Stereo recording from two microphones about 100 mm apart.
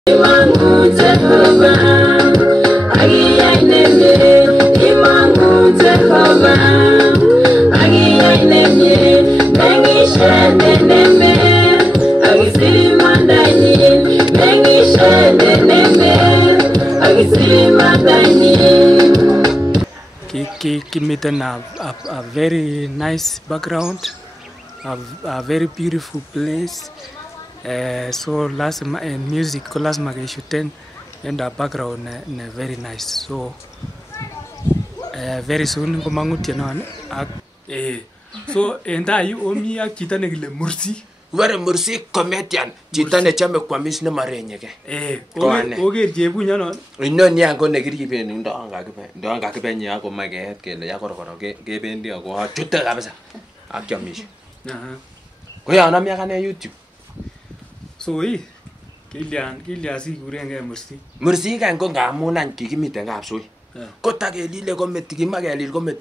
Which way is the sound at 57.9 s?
5° left (ahead or behind).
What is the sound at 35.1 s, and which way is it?
Speech, centre (ahead or behind).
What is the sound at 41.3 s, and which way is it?
Speech, 5° right (ahead or behind).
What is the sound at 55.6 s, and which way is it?
A man's voice, 5° right (ahead or behind).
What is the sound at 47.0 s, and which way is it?
A man's voice, 5° right (ahead or behind).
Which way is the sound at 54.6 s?
5° left (ahead or behind).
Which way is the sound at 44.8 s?
10° left (ahead or behind).